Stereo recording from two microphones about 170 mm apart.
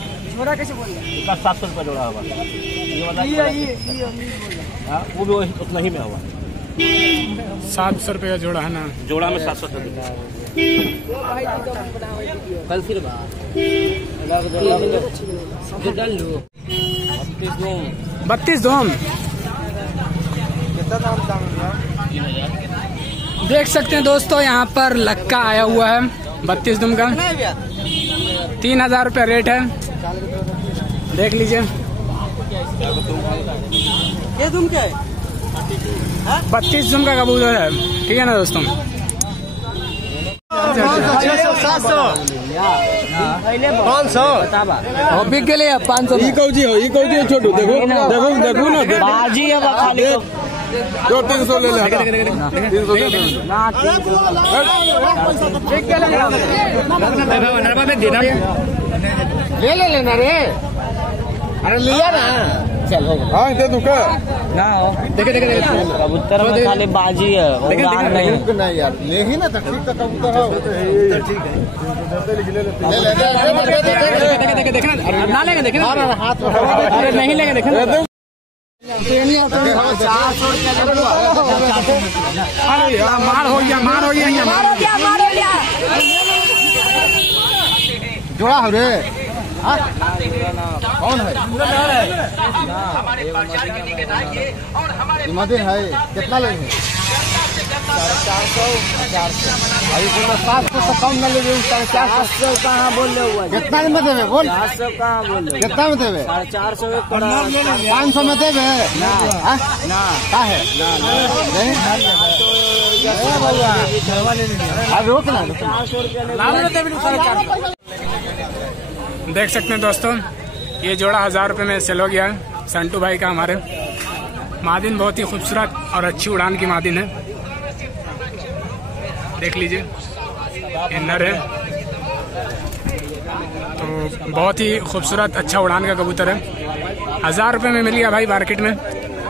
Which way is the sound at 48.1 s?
30° right (ahead or behind).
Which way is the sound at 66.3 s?
40° left (ahead or behind).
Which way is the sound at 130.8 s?
5° right (ahead or behind).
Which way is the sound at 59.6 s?
75° left (ahead or behind).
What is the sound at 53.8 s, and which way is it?
Speech, 50° right (ahead or behind).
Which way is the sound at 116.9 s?
35° left (ahead or behind).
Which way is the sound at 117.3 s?
25° left (ahead or behind).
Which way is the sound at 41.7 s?
10° right (ahead or behind).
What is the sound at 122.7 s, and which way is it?
Speech, 10° right (ahead or behind).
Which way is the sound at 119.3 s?
Centre (ahead or behind).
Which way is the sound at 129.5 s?
5° right (ahead or behind).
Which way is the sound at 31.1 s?
20° left (ahead or behind).